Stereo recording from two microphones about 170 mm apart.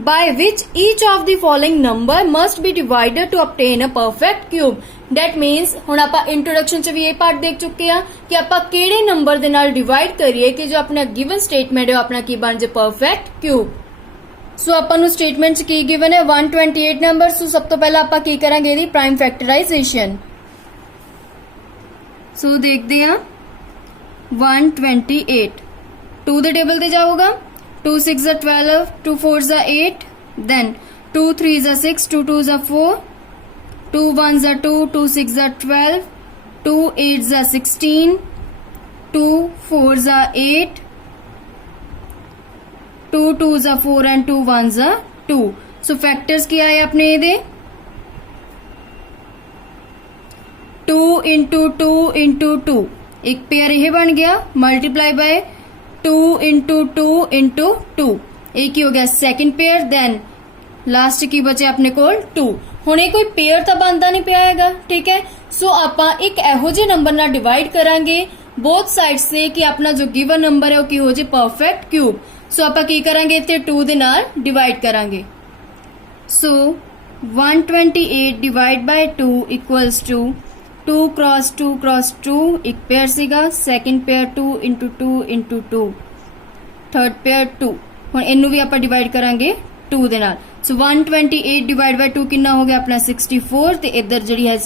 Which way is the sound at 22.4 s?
60° left (ahead or behind).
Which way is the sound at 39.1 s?
50° left (ahead or behind).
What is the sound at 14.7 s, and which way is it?
A woman's voice, 25° left (ahead or behind).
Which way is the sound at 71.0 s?
50° left (ahead or behind).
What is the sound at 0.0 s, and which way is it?
A woman's voice, 15° left (ahead or behind).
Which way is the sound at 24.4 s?
60° left (ahead or behind).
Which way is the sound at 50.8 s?
55° left (ahead or behind).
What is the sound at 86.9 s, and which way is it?
A woman's voice, 40° left (ahead or behind).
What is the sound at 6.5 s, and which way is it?
A woman's voice, 30° left (ahead or behind).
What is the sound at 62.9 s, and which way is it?
A woman's voice, 35° left (ahead or behind).